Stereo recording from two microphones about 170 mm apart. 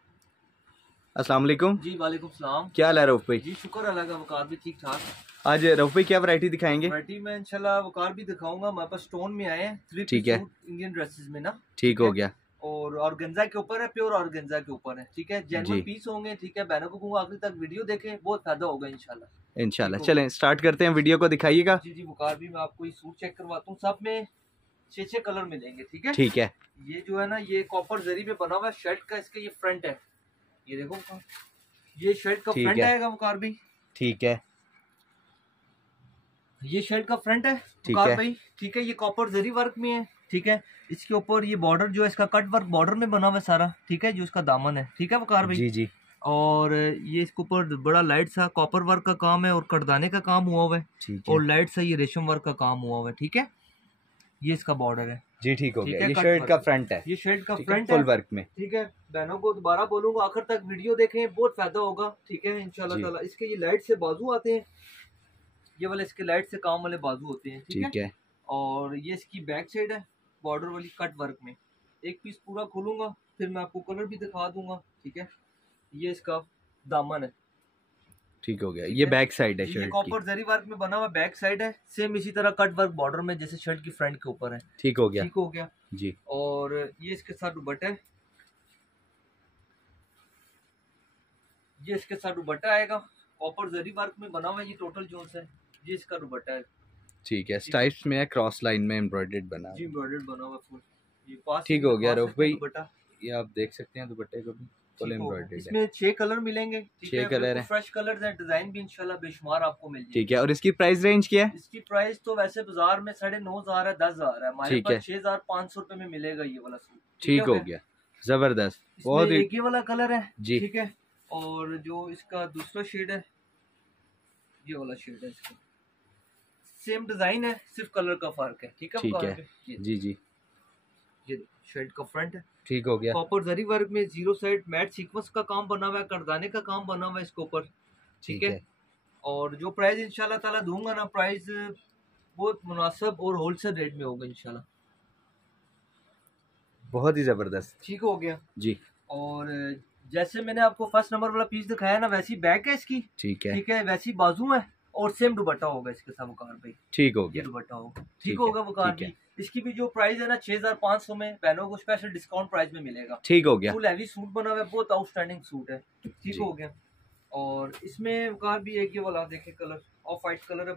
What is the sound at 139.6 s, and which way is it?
A man's voice, 5° left (ahead or behind).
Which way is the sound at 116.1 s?
15° left (ahead or behind).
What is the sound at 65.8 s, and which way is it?
Speech, 5° right (ahead or behind).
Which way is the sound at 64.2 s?
20° left (ahead or behind).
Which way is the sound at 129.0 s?
10° right (ahead or behind).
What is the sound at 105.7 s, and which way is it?
Speech, 15° left (ahead or behind).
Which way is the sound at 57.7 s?
20° right (ahead or behind).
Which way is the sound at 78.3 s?
10° right (ahead or behind).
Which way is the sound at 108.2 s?
15° left (ahead or behind).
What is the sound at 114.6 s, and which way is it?
Speech, centre (ahead or behind).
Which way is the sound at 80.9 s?
10° left (ahead or behind).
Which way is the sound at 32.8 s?
35° left (ahead or behind).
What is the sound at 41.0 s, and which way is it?
Speech, 50° left (ahead or behind).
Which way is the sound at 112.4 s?
15° left (ahead or behind).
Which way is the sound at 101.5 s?
Centre (ahead or behind).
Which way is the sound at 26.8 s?
15° left (ahead or behind).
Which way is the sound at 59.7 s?
25° left (ahead or behind).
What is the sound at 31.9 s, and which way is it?
Speech, 20° left (ahead or behind).